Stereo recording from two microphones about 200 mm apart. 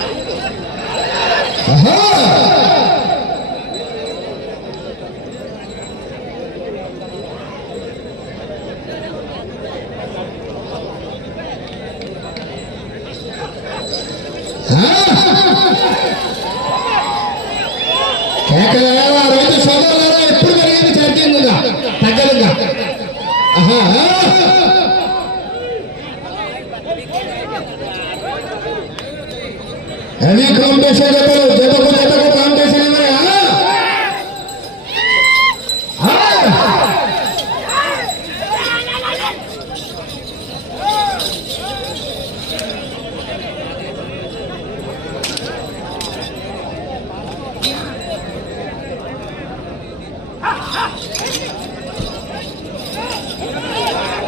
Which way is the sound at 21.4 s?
60° left (ahead or behind).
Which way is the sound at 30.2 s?
50° left (ahead or behind).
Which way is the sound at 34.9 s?
55° right (ahead or behind).